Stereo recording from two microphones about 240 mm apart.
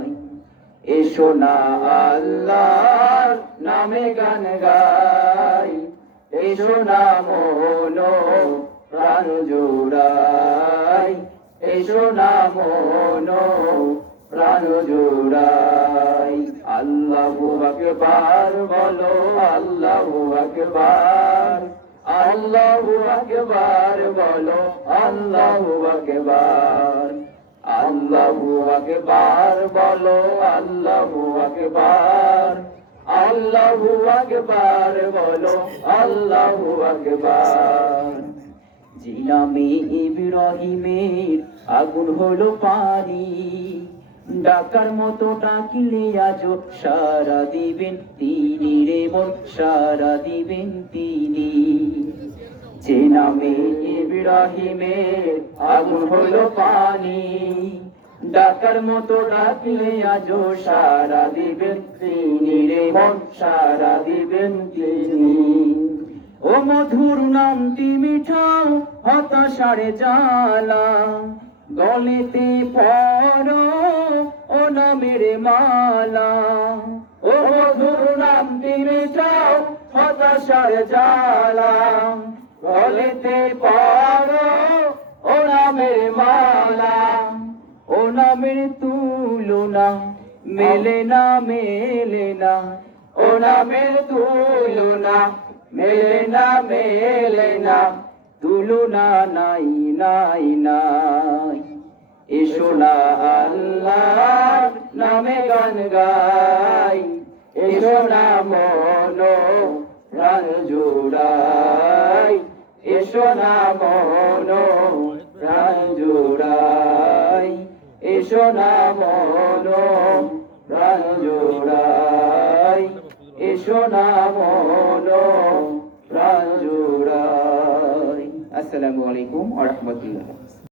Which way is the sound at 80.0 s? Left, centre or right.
Right.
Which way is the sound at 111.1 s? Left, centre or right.
Right.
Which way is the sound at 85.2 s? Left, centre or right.
Right.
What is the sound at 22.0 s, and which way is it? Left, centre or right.
Mantra, right.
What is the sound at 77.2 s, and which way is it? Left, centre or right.
Chant, right.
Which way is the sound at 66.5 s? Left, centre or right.
Right.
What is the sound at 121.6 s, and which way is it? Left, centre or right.
Chant, right.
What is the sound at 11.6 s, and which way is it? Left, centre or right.
Male singing, right.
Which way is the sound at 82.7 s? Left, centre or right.
Right.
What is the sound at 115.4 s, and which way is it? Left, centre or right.
Chant, right.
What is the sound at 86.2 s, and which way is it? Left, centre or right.
Chant, right.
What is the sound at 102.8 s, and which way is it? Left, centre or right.
Mantra, right.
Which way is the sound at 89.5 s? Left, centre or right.
Right.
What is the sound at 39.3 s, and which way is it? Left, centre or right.
Mantra, right.